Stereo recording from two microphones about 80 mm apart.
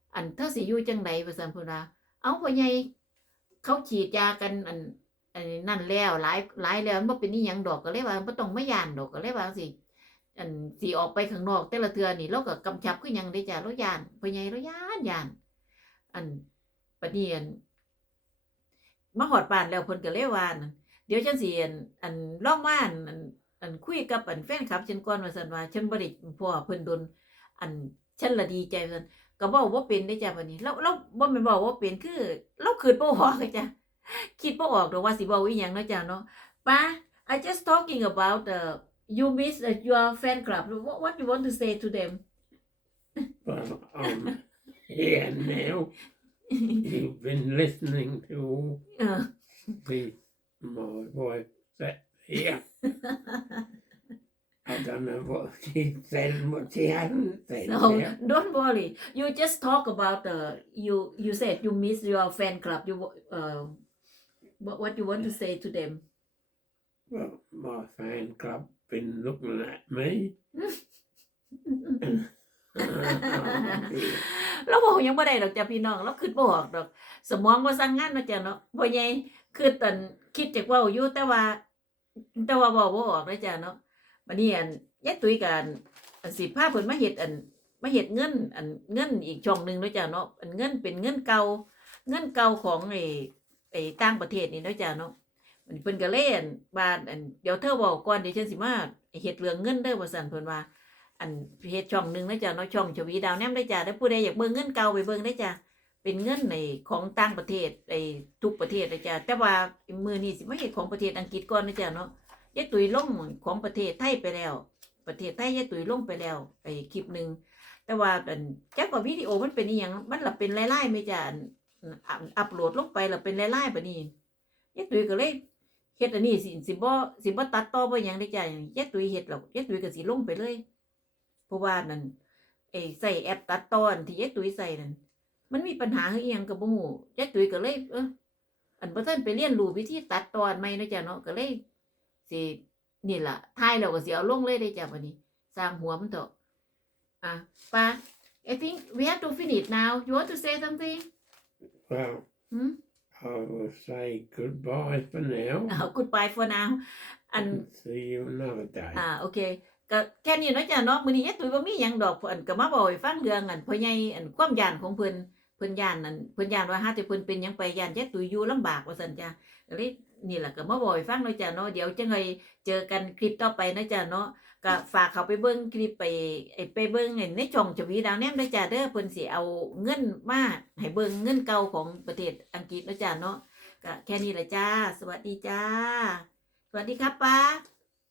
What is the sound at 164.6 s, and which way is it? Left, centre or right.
A woman's voice, left.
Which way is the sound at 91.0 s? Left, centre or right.
Left.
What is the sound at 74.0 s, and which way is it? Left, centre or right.
Speech, left.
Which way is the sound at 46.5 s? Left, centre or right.
Left.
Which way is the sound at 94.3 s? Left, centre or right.
Left.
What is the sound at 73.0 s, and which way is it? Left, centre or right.
Chuckle, left.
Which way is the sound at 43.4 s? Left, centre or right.
Right.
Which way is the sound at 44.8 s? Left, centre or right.
Right.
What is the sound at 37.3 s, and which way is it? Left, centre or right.
Speech, left.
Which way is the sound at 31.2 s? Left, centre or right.
Left.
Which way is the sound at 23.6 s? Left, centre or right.
Left.